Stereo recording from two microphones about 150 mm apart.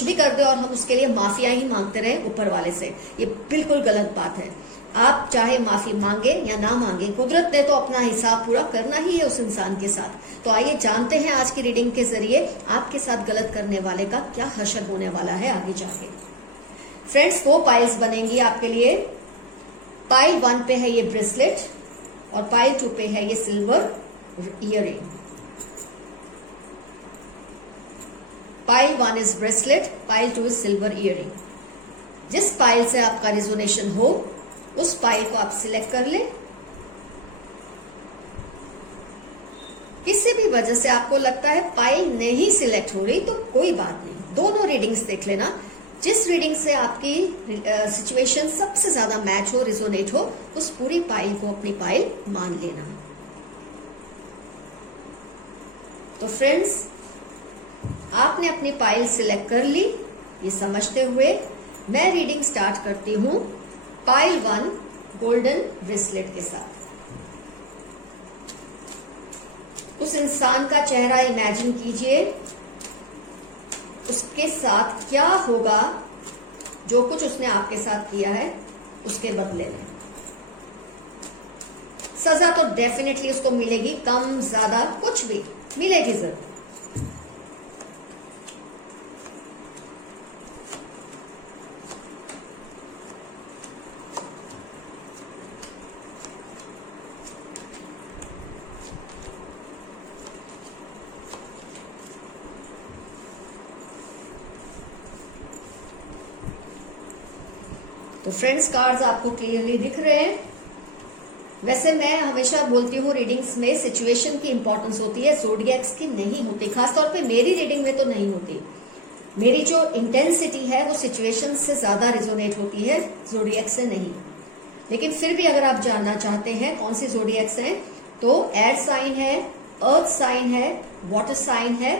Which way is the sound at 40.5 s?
75° right (ahead or behind).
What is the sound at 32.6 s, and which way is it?
A woman's voice, 80° right.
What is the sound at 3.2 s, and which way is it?
A woman's voice, 65° right (ahead or behind).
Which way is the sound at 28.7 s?
70° right (ahead or behind).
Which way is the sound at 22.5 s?
70° right (ahead or behind).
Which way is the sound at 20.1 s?
70° right (ahead or behind).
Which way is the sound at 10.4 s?
65° right (ahead or behind).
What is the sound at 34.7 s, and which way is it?
A woman's voice, 70° right (ahead or behind).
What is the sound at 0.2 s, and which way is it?
A woman's voice, 60° right (ahead or behind).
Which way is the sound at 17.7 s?
75° right (ahead or behind).